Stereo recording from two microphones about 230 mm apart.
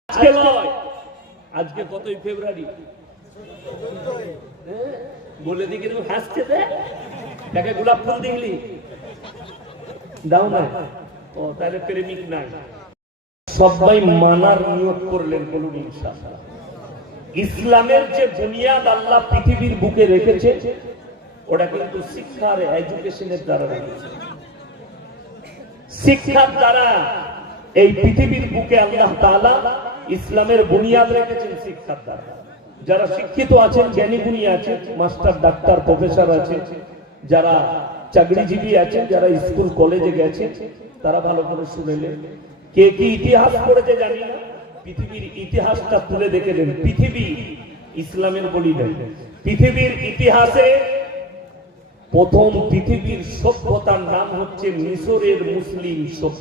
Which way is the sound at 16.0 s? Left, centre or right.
Right.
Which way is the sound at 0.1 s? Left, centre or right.
Right.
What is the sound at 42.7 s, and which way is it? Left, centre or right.
A man's voice, right.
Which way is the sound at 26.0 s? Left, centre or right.
Right.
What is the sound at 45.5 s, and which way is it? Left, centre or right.
A man's voice, right.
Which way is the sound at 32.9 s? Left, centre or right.
Right.